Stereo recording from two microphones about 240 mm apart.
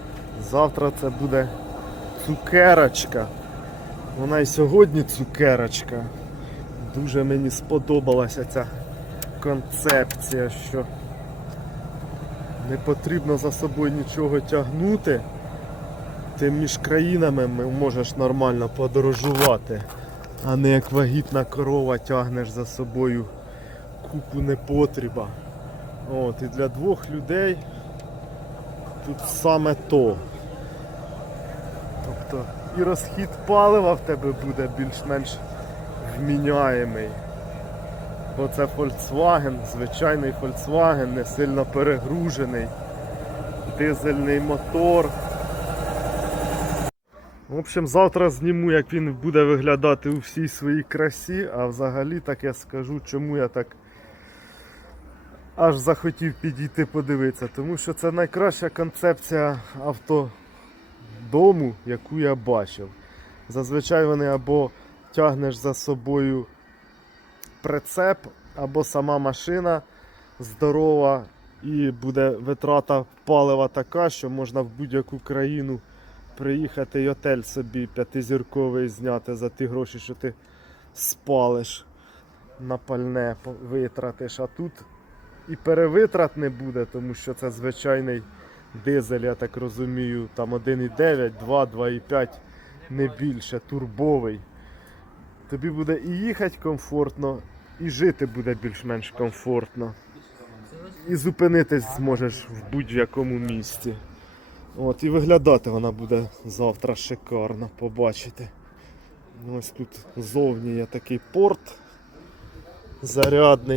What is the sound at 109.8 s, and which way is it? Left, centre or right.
Speech, right.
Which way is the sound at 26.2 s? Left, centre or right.
Centre.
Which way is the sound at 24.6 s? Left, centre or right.
Right.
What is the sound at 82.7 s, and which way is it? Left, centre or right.
Speech, centre.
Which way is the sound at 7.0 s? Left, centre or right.
Right.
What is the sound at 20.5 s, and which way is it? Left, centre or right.
Speech, right.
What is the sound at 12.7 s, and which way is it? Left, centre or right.
Speech, centre.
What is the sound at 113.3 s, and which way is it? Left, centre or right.
Speech, right.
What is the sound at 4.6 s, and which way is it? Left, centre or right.
Speech, right.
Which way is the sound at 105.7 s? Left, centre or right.
Right.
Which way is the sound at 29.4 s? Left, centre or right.
Right.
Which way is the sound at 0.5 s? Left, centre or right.
Centre.